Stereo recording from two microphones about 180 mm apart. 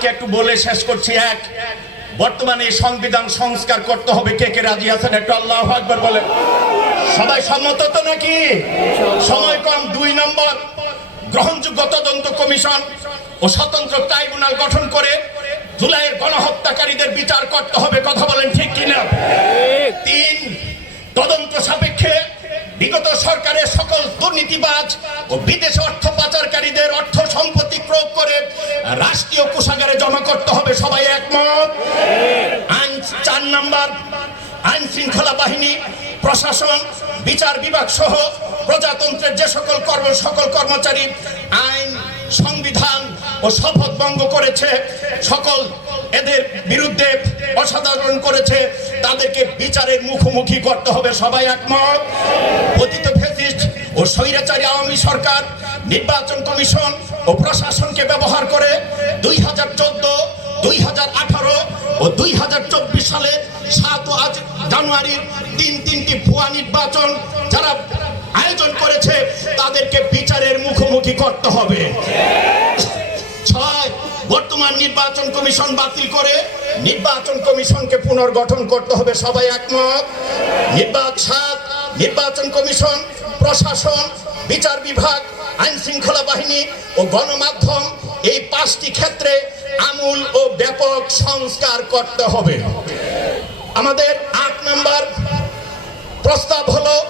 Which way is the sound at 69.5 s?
15° right (ahead or behind).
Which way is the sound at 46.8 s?
35° right (ahead or behind).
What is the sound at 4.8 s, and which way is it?
A man's voice, 15° right (ahead or behind).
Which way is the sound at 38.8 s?
35° right (ahead or behind).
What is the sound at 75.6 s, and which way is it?
A man's voice, 20° right (ahead or behind).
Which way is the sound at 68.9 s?
40° right (ahead or behind).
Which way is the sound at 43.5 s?
35° right (ahead or behind).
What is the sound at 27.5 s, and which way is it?
Speech, 40° right (ahead or behind).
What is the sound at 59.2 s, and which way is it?
Speech, 35° right (ahead or behind).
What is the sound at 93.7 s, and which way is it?
Music, 25° right (ahead or behind).